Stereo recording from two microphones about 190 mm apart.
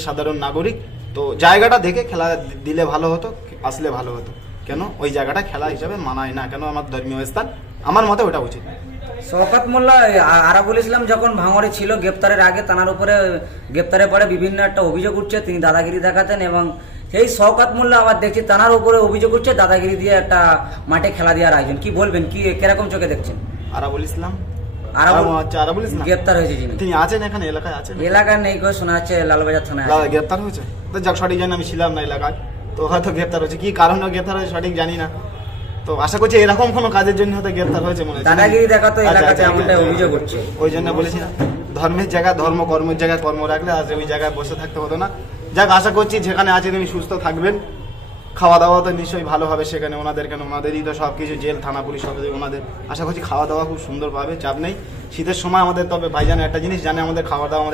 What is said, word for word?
সাধারণ নাগরিক, তো জায়গাটা দেখে খেলা দিলে ভালো হতো, আসলে ভালো হতো। কেন ওই জায়গাটা খেলা হিসাবে মানায় না, কেন আমার ধর্মীয় স্থান, আমার মতে ওটা উচিত। শওকত মোল্লা আরাবুল ইসলাম যখন ভাঙড়ে ছিল গ্রেপ্তারের আগে, তার উপরে গ্রেপ্তারের পরে বিভিন্ন একটা অভিযোগ উঠছে তিনি দাদাগিরি দেখাতেন, এবং সেই শওকত মোল্লা আবার দেখছি তার উপরে অভিযোগ উঠছে দাদাগিরি দিয়ে একটা মাঠে খেলা দেওয়ার আয়োজন। কি বলবেন, কি কিরকম চোখে দেখছেন? আরাবুল ইসলাম আরাবুল ইসলাম গ্রেপ্তার হয়েছে, তিনি আছেন এখানে এলাকায়? আছেন এলাকায় নেই, শোনা যাচ্ছে লালবাজার থানায় গ্রেপ্তার হয়েছে। তো যাক, সঠিক জানি আমি ছিলাম না এলাকায়, তো হয়তো গ্রেপ্তার হয়েছে, কি কারণে গ্রেপ্তার হয়েছে সঠিক জানি না। তো আশা করছি এরকম কোনো কাজের জন্য হয়তো গ্রেপ্তার হয়েছে মনে হয়, দাদাগিরি দেখাতো এলাকাতে এমনটা অভিযোগ হচ্ছে। ওই জন্য বলেছি না, ধর্মের জায়গায় ধর্ম, কর্মের জায়গায় কর্ম রাখলে আজ ওই জায়গায় বসে থাকতে হতো না। যাক, আশা করছি যেখানে আছে তুমি সুস্থ থাকবেন, খাওয়া দাওয়া তো নিশ্চয়ই ভালো হবে সেখানে ওনাদের, কেন ওনাদেরই তো সব কিছু, জেল থানা পুলিশ সব ওনাদের। আশা করছি খাওয়া দাওয়া খুব সুন্দর পাবে, চাপ নেই। শীতের সময় আমাদের, তবে ভাইজান একটা জিনিস জানে, আমাদের খাওয়া দাওয়া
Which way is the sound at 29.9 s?
Centre (ahead or behind).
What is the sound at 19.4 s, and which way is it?
A man's voice, 70° right (ahead or behind).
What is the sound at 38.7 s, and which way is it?
A man's voice, 65° right (ahead or behind).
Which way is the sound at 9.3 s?
65° right (ahead or behind).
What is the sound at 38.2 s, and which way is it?
Speech, 65° right (ahead or behind).